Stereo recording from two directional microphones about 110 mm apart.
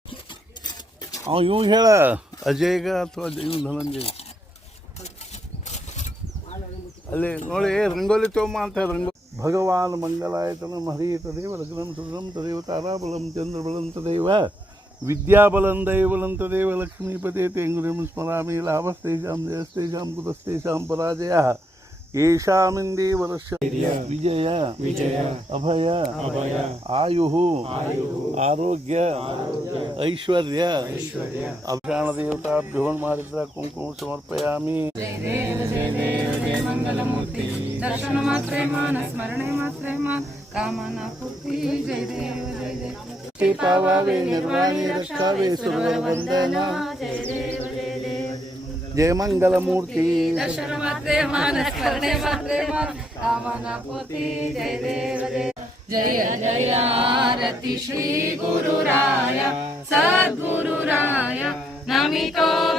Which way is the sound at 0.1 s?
45° left (ahead or behind).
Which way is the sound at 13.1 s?
75° right (ahead or behind).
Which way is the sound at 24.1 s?
70° right (ahead or behind).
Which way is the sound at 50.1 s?
Centre (ahead or behind).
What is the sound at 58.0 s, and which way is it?
A man's voice, 25° right (ahead or behind).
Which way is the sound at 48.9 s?
30° right (ahead or behind).